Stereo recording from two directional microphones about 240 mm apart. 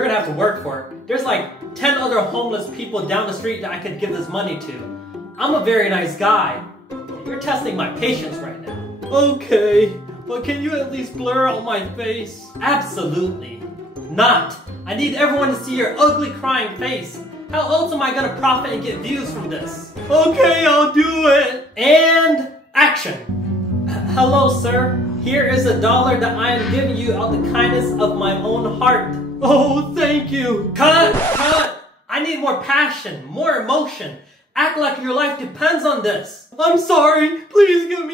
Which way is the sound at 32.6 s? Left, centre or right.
Centre.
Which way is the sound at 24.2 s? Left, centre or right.
Centre.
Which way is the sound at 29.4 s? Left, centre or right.
Centre.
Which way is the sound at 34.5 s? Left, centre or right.
Centre.